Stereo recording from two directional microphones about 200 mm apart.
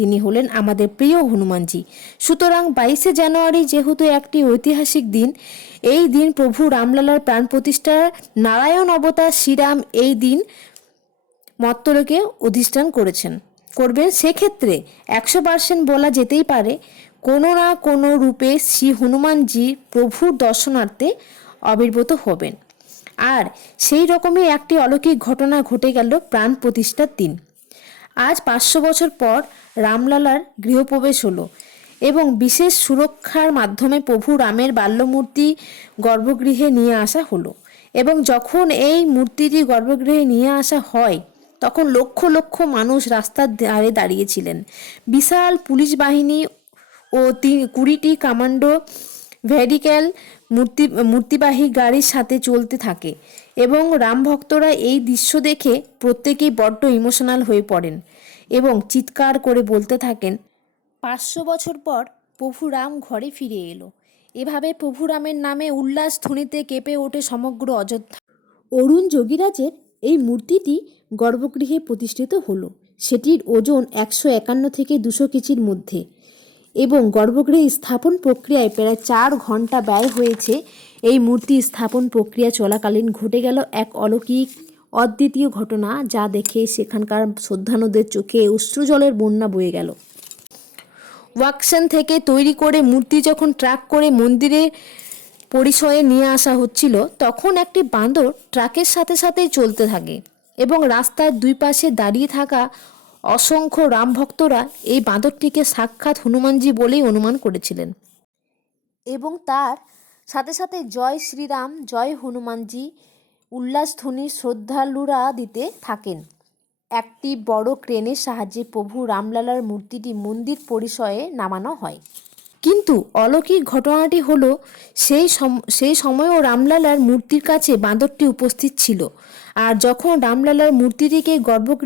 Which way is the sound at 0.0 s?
45° left (ahead or behind).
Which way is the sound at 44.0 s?
55° left (ahead or behind).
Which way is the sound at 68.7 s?
25° left (ahead or behind).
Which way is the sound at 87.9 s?
15° right (ahead or behind).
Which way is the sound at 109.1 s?
10° left (ahead or behind).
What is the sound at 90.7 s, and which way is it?
A woman's voice, 50° left (ahead or behind).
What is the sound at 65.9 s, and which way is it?
Speech, 45° left (ahead or behind).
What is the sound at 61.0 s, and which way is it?
A woman's voice, 35° left (ahead or behind).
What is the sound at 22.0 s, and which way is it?
A woman's voice, 50° left (ahead or behind).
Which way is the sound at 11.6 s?
50° left (ahead or behind).